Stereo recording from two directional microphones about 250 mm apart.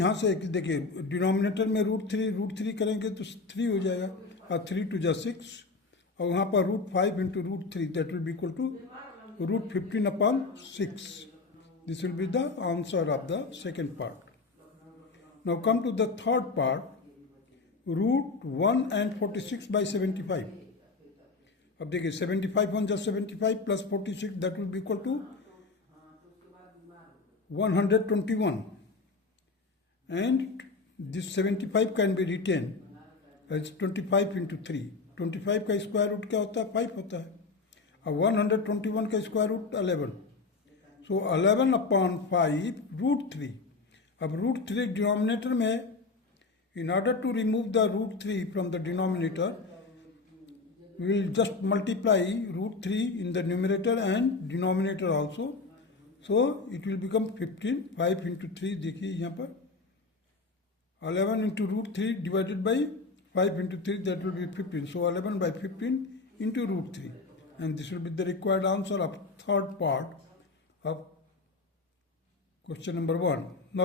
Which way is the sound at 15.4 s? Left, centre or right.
Left.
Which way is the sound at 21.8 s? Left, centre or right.
Left.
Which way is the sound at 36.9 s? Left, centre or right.
Left.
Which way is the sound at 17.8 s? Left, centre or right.
Left.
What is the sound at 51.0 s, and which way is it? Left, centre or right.
Speech, left.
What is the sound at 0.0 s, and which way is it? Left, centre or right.
A man's voice, left.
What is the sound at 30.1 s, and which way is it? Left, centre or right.
A man's voice, left.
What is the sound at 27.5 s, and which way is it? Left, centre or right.
A man's voice, left.